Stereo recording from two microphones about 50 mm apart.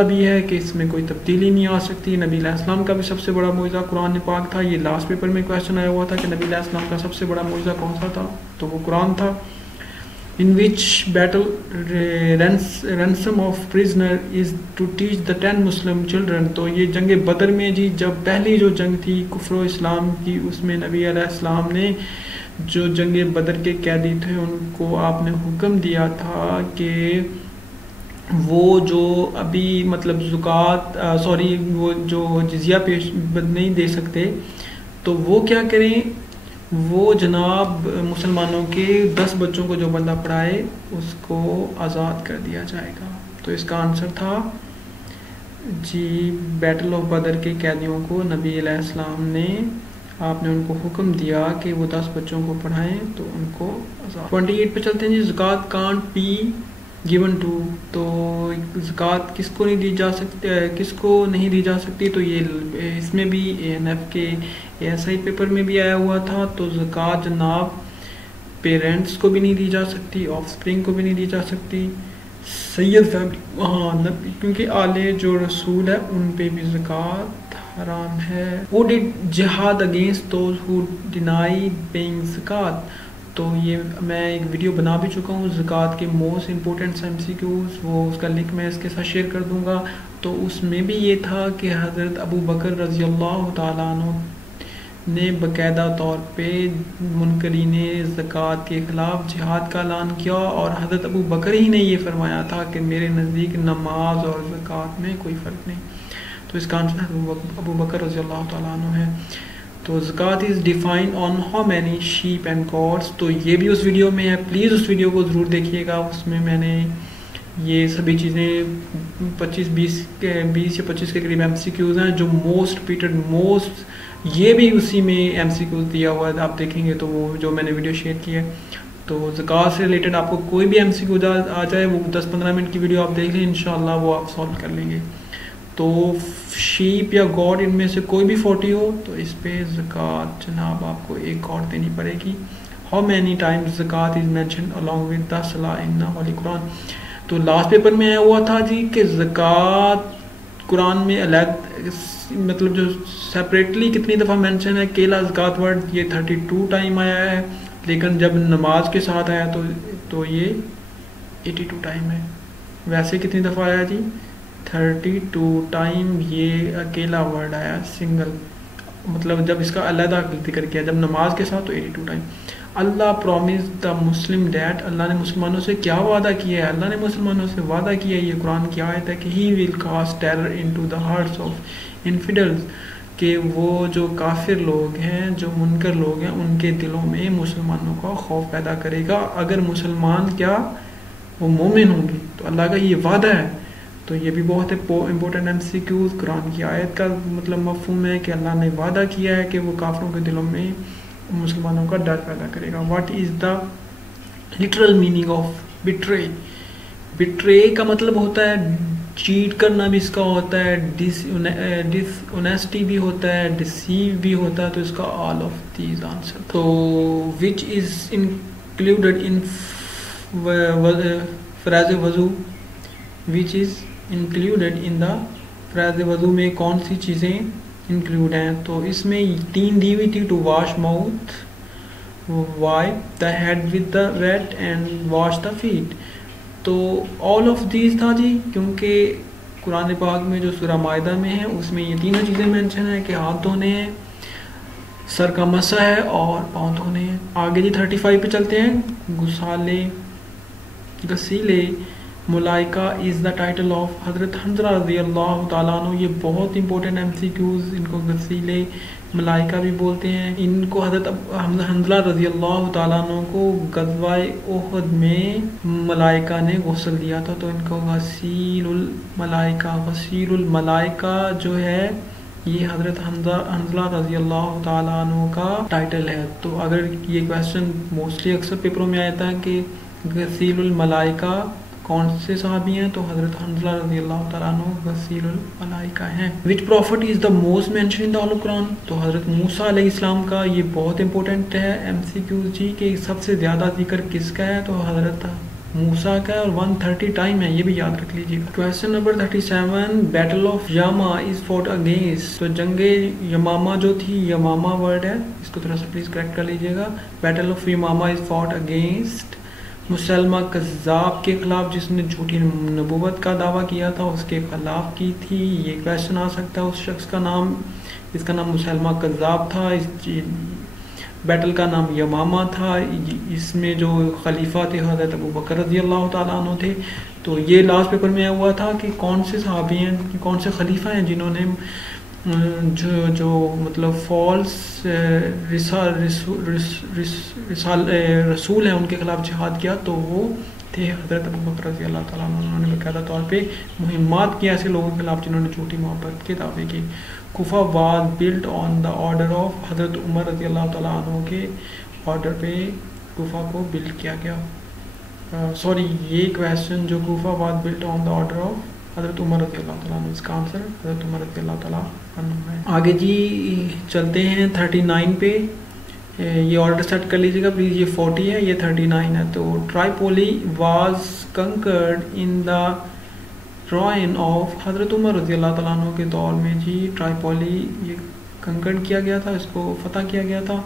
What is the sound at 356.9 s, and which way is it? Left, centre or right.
Speech, right.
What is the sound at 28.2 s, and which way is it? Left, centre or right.
Speech, centre.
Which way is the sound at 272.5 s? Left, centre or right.
Centre.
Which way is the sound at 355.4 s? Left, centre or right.
Centre.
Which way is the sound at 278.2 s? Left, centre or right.
Centre.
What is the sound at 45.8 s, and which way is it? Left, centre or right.
Speech, right.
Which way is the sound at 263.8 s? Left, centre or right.
Centre.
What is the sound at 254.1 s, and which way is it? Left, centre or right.
Mantra, centre.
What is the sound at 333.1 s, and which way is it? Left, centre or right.
Speech, centre.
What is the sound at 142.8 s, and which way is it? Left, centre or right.
A man's voice, centre.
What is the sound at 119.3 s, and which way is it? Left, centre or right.
Speech, centre.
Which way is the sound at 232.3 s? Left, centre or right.
Right.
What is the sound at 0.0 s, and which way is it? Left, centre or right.
Speech, centre.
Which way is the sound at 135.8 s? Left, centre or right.
Right.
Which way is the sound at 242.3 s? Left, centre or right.
Centre.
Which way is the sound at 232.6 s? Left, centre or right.
Centre.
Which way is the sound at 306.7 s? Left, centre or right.
Centre.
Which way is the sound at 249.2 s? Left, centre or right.
Centre.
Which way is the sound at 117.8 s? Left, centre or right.
Centre.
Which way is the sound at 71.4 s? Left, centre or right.
Centre.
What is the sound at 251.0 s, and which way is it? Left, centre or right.
Mantra, centre.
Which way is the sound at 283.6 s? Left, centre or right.
Centre.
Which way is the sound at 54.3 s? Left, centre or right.
Centre.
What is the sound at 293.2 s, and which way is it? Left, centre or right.
A man's voice, centre.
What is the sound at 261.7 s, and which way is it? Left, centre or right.
Speech, centre.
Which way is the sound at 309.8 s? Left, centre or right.
Centre.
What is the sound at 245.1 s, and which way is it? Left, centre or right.
Mantra, centre.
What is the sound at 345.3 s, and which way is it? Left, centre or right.
Speech, centre.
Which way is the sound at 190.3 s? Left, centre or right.
Centre.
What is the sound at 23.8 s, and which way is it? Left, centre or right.
Speech, centre.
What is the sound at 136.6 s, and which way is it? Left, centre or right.
A man's voice, right.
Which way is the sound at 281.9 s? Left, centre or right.
Centre.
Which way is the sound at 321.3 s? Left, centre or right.
Centre.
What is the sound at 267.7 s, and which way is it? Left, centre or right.
Speech, centre.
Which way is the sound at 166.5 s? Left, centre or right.
Right.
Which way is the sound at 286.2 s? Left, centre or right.
Centre.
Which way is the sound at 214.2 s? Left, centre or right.
Centre.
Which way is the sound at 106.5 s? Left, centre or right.
Centre.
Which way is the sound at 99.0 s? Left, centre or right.
Right.